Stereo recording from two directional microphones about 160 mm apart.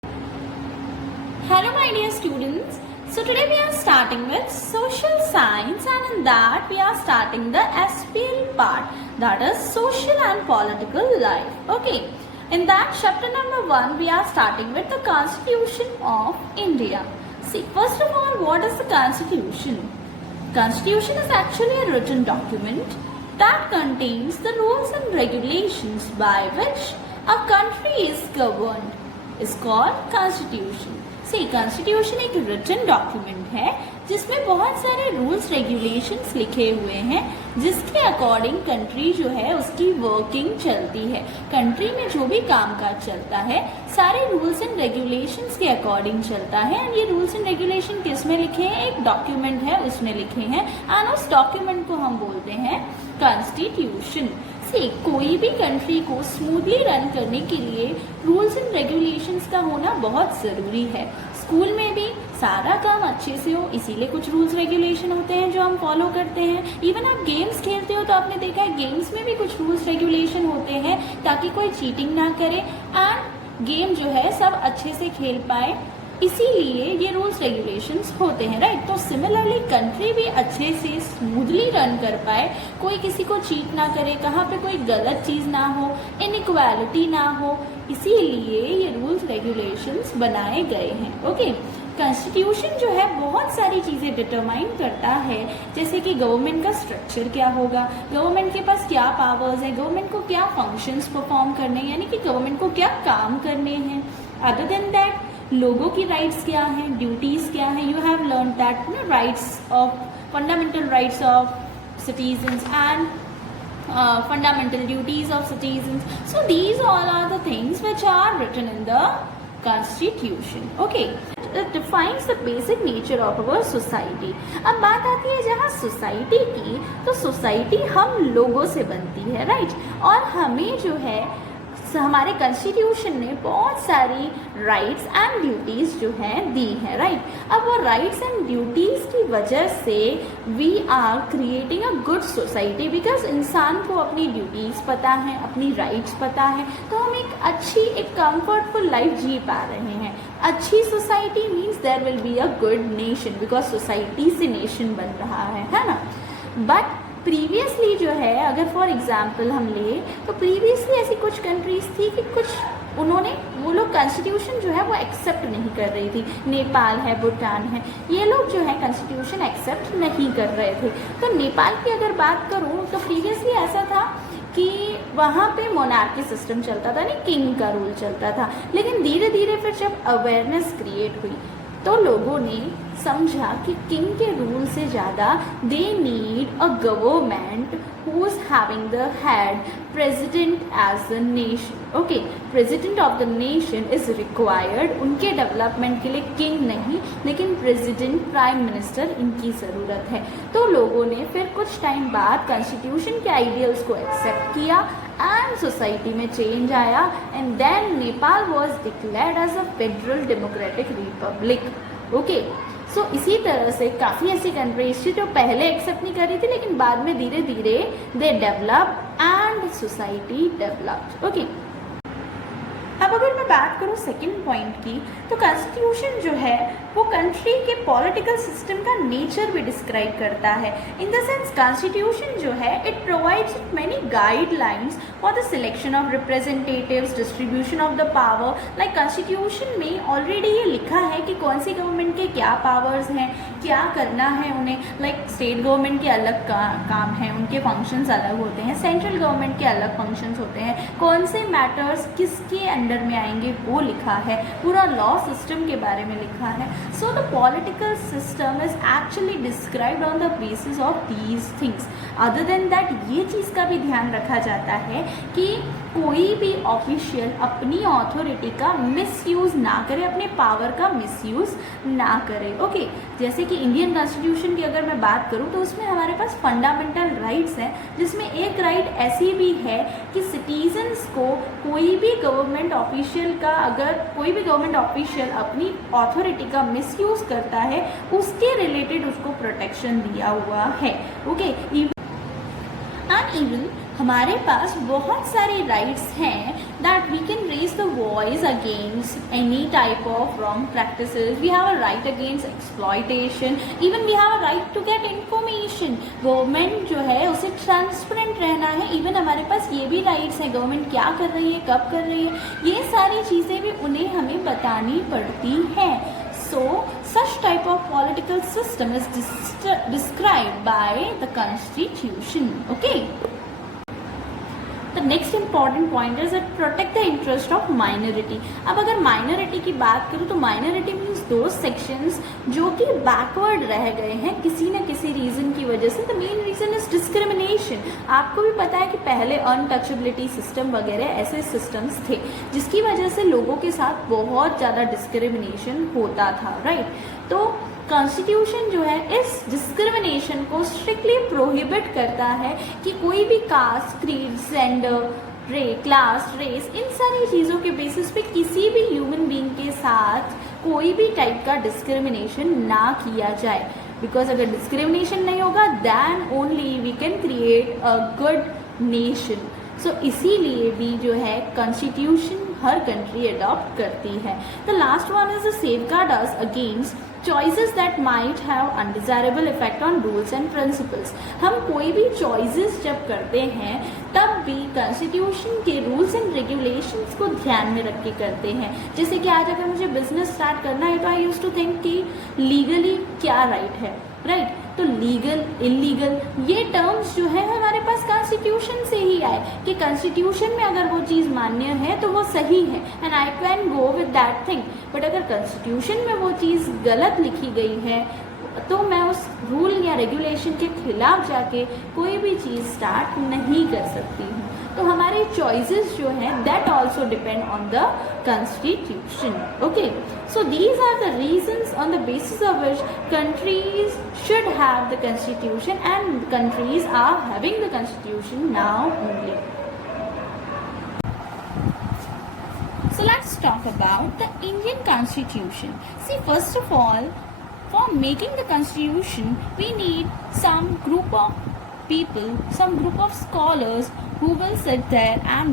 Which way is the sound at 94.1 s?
40° right (ahead or behind).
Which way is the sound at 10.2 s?
35° right (ahead or behind).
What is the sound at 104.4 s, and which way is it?
A woman's voice, 40° right (ahead or behind).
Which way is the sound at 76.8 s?
40° right (ahead or behind).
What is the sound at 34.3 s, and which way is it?
A woman's voice, 35° right (ahead or behind).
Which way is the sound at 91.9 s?
40° right (ahead or behind).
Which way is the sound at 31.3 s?
35° right (ahead or behind).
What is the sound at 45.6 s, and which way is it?
A woman's voice, 35° right (ahead or behind).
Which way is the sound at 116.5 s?
40° right (ahead or behind).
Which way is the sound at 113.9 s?
40° right (ahead or behind).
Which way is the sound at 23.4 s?
35° right (ahead or behind).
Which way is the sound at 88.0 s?
40° right (ahead or behind).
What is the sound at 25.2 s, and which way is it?
A woman's voice, 35° right (ahead or behind).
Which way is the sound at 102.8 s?
40° right (ahead or behind).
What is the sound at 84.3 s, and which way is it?
A woman's voice, 35° right (ahead or behind).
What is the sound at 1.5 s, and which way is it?
A woman's voice, 40° right (ahead or behind).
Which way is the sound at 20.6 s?
35° right (ahead or behind).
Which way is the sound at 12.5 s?
30° right (ahead or behind).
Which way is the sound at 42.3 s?
35° right (ahead or behind).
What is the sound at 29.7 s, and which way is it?
A woman's voice, 35° right (ahead or behind).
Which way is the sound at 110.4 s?
35° right (ahead or behind).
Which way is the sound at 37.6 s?
40° right (ahead or behind).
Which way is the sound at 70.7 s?
40° right (ahead or behind).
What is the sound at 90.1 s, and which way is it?
A woman's voice, 40° right (ahead or behind).